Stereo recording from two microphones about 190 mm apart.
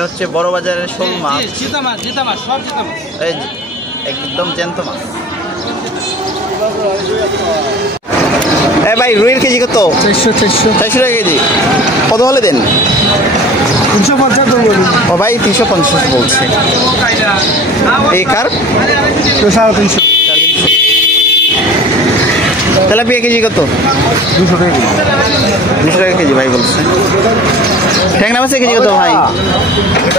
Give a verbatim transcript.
হচ্ছে বড় বাজারের শোল মাছ, জিতা মাছ, জিতা মাছ, সব জিতা মাছ, এই একদম জ্যান্ত মাছ। এ ভাই রুইয়ের কেজি কত? চারশো চারশো চারশো টাকা কেজি। কত হলে দেন? তিনশো পঞ্চাশ। ও ভাই তিনশো পঞ্চাশ বলছে। এই কার সাড়ে তিনশো। তেলাপিয়া কেজি কত? দুশো টাকা কেজি। দুশো টাকা কেজি ভাই বলছে। ট্যাংরা মাছের কেজি কত ভাই?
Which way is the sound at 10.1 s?
30° left (ahead or behind).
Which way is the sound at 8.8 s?
15° left (ahead or behind).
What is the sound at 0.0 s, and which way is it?
Speech, 5° left (ahead or behind).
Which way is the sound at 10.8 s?
10° left (ahead or behind).